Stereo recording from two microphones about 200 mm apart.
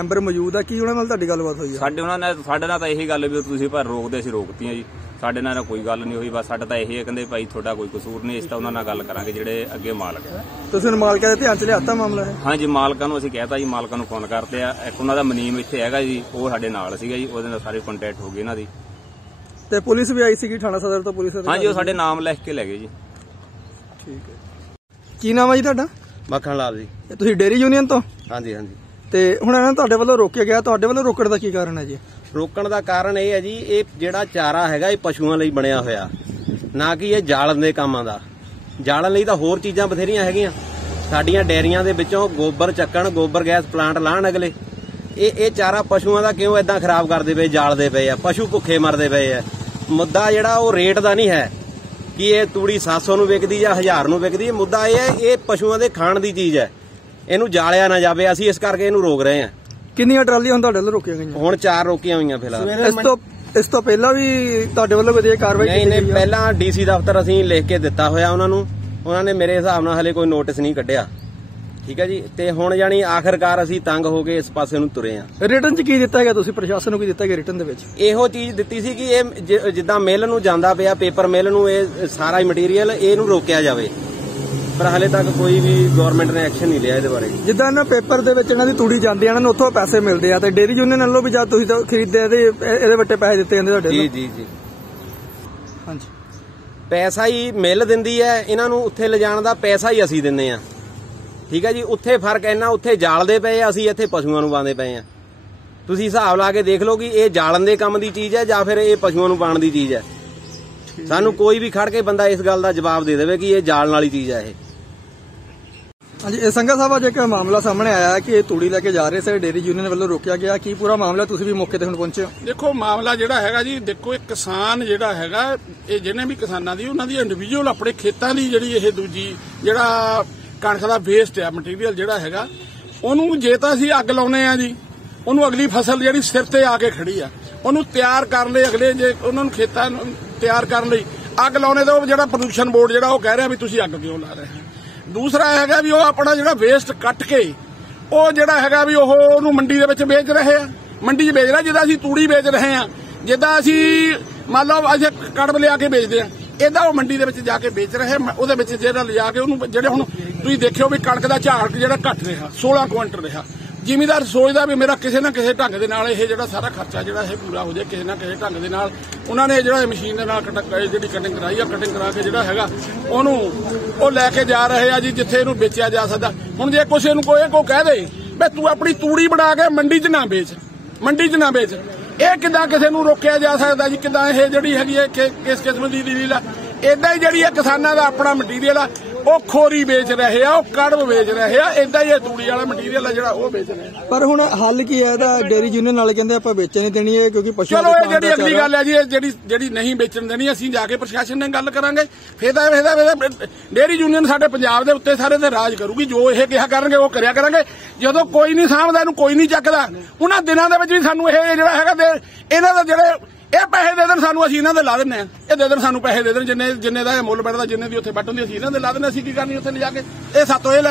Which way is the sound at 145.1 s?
Centre (ahead or behind).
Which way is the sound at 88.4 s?
20° left (ahead or behind).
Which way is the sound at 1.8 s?
Centre (ahead or behind).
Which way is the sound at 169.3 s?
Centre (ahead or behind).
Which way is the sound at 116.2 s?
Centre (ahead or behind).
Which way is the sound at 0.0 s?
10° left (ahead or behind).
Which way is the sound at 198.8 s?
Centre (ahead or behind).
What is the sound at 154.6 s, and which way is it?
A man's voice, centre (ahead or behind).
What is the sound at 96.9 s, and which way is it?
A man's voice, centre (ahead or behind).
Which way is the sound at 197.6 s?
Centre (ahead or behind).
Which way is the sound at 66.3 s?
Centre (ahead or behind).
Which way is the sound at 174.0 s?
Centre (ahead or behind).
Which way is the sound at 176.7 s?
Centre (ahead or behind).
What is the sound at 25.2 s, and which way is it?
Speech, centre (ahead or behind).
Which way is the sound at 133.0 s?
Centre (ahead or behind).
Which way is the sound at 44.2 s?
Centre (ahead or behind).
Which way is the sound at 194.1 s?
35° left (ahead or behind).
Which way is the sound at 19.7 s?
15° left (ahead or behind).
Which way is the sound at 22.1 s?
Centre (ahead or behind).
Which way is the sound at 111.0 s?
Centre (ahead or behind).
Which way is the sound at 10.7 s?
15° left (ahead or behind).